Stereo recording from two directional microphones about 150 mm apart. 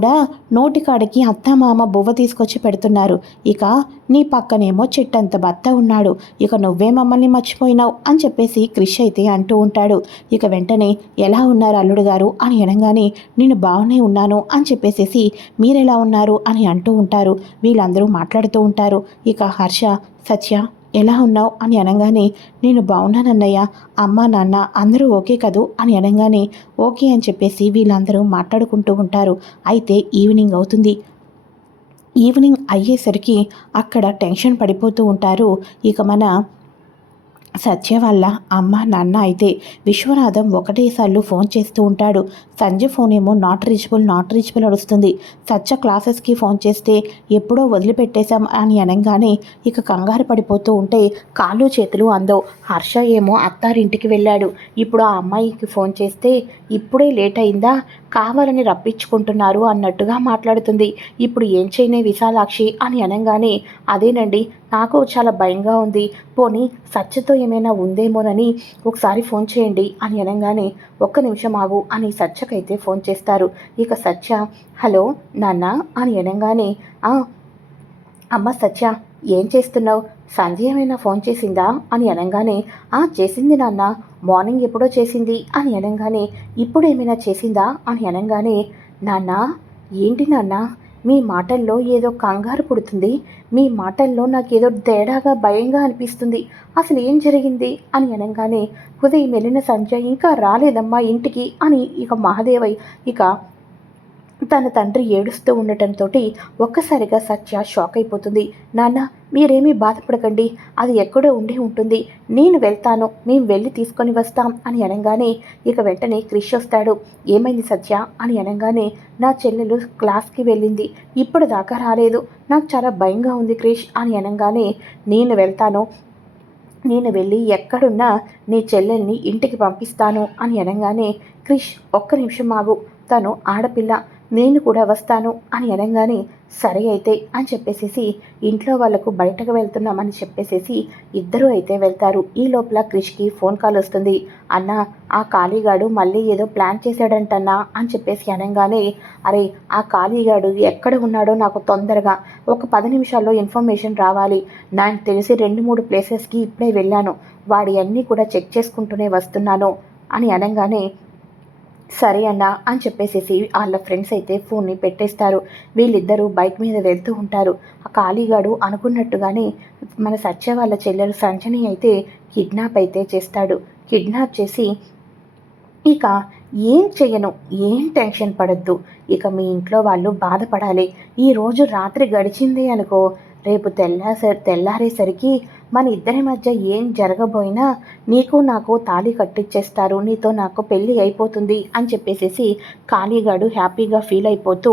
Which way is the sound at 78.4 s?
20° right (ahead or behind).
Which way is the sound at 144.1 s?
20° right (ahead or behind).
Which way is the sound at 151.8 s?
20° right (ahead or behind).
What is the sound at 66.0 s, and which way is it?
Speech, 15° left (ahead or behind).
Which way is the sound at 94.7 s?
15° right (ahead or behind).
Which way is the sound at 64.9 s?
20° right (ahead or behind).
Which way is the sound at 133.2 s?
15° right (ahead or behind).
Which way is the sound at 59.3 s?
35° right (ahead or behind).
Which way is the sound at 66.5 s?
20° right (ahead or behind).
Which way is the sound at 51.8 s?
25° right (ahead or behind).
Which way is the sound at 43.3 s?
40° left (ahead or behind).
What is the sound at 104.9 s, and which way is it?
A woman's voice, 25° left (ahead or behind).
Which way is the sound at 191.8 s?
20° right (ahead or behind).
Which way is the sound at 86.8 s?
20° right (ahead or behind).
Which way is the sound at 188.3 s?
15° left (ahead or behind).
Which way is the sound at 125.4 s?
Centre (ahead or behind).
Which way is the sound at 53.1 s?
45° right (ahead or behind).